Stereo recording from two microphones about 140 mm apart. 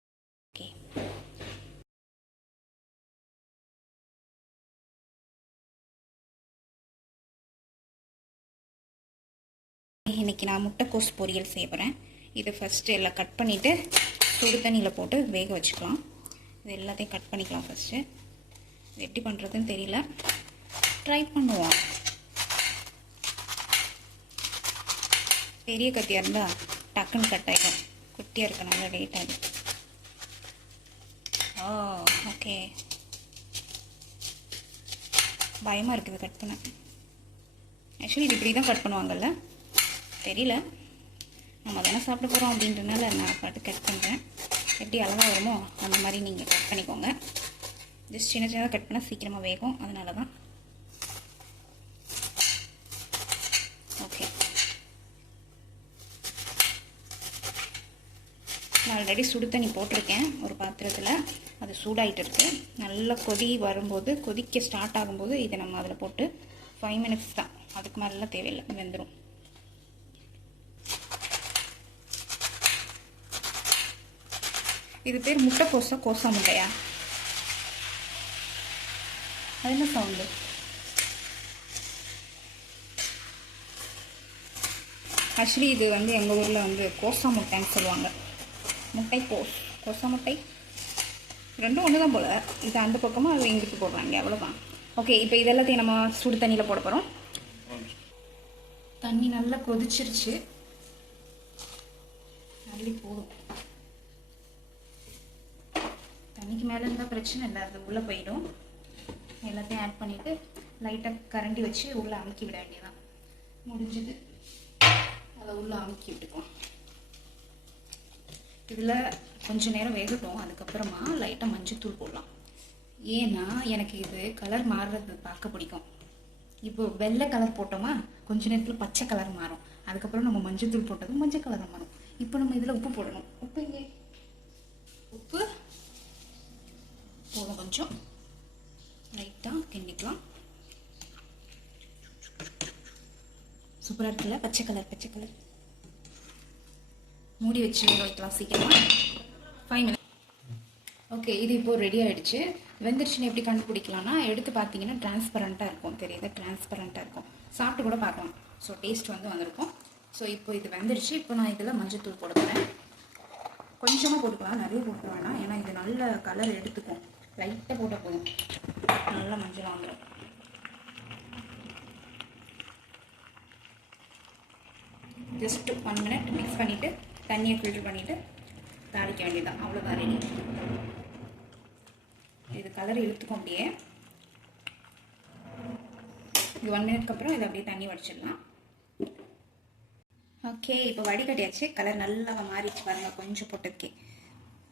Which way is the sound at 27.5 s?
65° right (ahead or behind).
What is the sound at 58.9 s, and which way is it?
Speech, 60° right (ahead or behind).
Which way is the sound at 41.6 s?
55° right (ahead or behind).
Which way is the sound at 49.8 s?
55° right (ahead or behind).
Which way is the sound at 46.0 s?
80° right.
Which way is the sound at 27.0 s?
70° right (ahead or behind).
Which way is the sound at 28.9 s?
60° right (ahead or behind).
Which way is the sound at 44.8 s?
75° right (ahead or behind).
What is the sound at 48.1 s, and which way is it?
Speech, 65° right (ahead or behind).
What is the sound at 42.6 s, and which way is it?
Speech, 65° right (ahead or behind).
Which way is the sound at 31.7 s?
55° right (ahead or behind).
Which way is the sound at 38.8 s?
50° right (ahead or behind).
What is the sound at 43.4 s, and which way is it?
Dishes, 65° right (ahead or behind).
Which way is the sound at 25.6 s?
70° right (ahead or behind).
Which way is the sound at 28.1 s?
65° right (ahead or behind).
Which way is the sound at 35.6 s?
60° right (ahead or behind).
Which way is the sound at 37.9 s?
65° right (ahead or behind).